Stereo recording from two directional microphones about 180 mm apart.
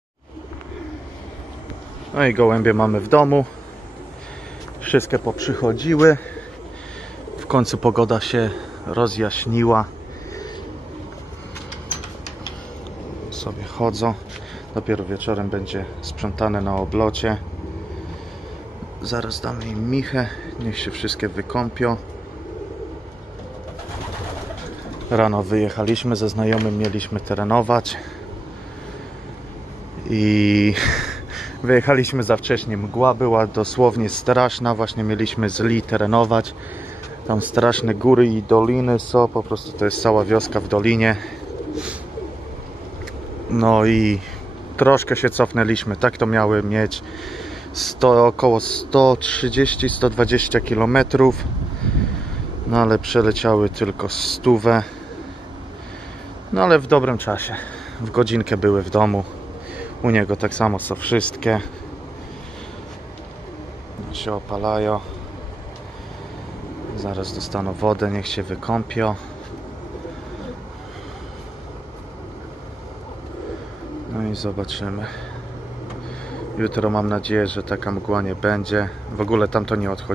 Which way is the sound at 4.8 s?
15° left (ahead or behind).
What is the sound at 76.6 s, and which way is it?
Speech, 5° left (ahead or behind).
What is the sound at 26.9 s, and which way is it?
Speech, 10° left (ahead or behind).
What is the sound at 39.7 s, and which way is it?
Speech, 10° left (ahead or behind).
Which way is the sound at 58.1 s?
5° right (ahead or behind).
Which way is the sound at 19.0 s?
Centre (ahead or behind).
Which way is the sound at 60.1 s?
Centre (ahead or behind).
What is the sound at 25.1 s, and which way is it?
Speech, centre (ahead or behind).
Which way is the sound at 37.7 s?
5° left (ahead or behind).